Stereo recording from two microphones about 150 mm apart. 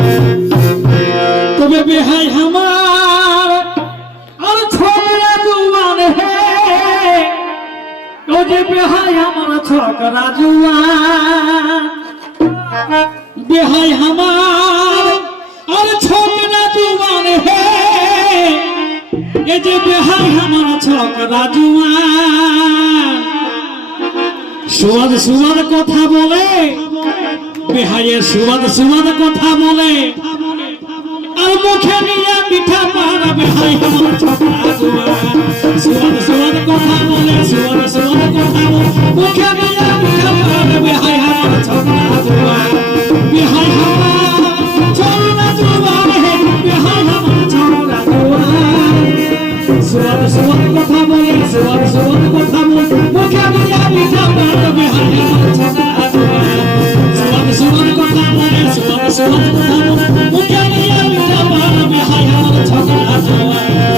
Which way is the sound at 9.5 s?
15° right (ahead or behind).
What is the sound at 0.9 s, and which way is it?
Music, 50° right (ahead or behind).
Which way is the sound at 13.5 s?
50° right (ahead or behind).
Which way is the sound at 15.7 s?
50° right (ahead or behind).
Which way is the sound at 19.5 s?
50° right (ahead or behind).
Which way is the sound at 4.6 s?
15° right (ahead or behind).